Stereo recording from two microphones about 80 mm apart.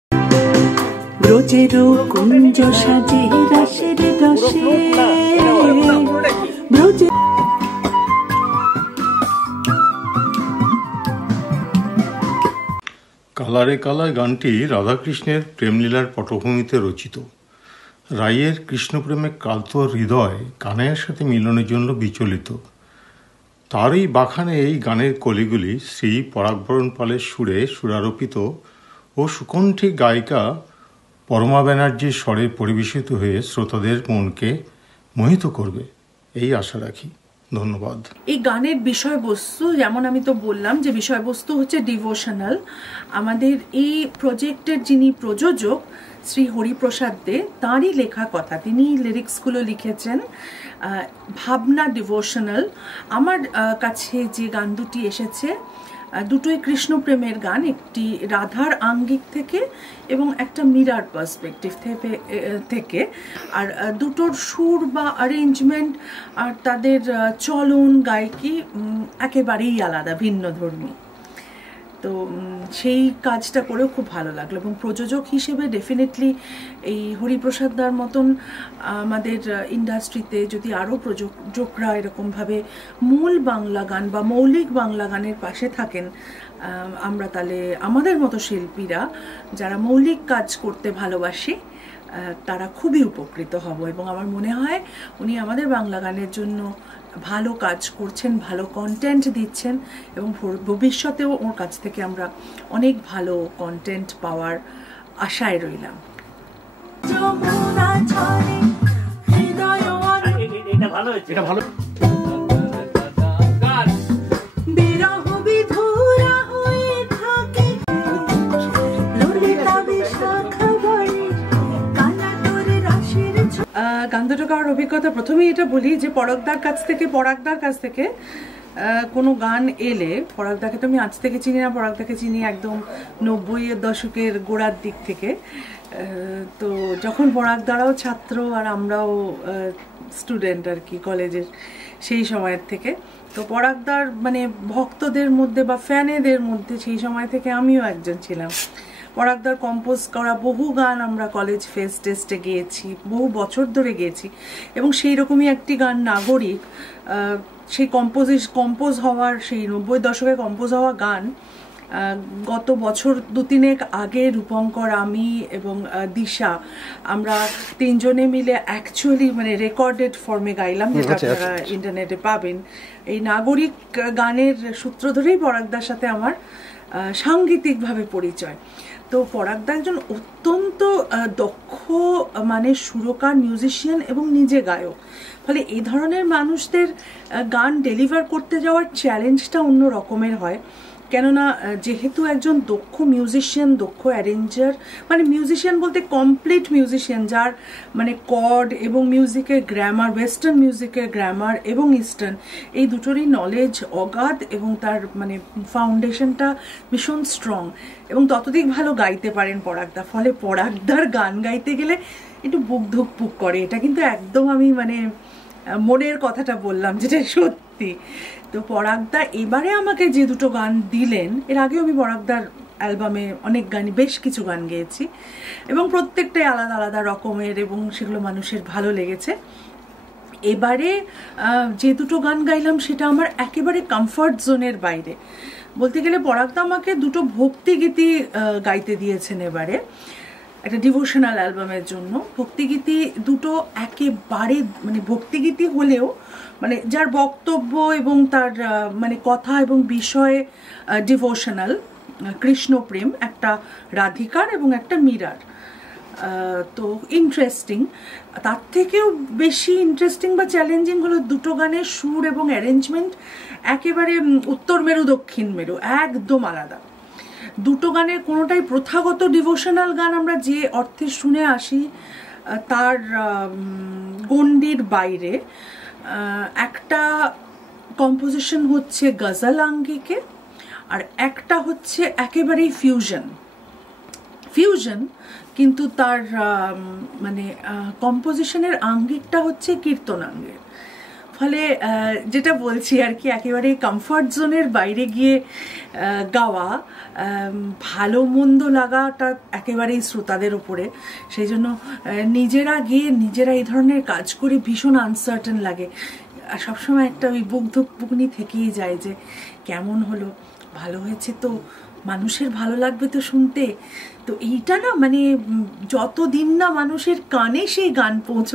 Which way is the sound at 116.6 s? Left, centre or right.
Centre.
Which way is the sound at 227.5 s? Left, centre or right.
Centre.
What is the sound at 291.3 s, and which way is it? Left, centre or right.
Speech, centre.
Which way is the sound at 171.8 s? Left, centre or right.
Centre.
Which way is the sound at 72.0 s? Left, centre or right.
Centre.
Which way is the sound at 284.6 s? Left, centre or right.
Centre.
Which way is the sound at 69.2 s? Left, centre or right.
Centre.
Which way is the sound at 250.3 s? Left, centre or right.
Centre.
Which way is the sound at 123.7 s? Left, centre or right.
Centre.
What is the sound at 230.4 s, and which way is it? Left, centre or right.
Speech, centre.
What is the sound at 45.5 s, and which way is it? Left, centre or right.
Speech, centre.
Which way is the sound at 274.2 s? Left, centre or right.
Centre.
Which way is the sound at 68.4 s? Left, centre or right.
Centre.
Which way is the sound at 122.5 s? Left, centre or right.
Centre.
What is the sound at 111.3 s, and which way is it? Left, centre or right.
Speech, right.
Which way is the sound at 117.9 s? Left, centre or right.
Right.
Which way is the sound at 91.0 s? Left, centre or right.
Centre.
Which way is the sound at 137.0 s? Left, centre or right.
Centre.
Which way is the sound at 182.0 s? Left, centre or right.
Centre.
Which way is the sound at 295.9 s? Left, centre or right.
Centre.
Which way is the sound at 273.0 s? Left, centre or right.
Centre.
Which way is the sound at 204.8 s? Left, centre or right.
Centre.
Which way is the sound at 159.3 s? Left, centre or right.
Centre.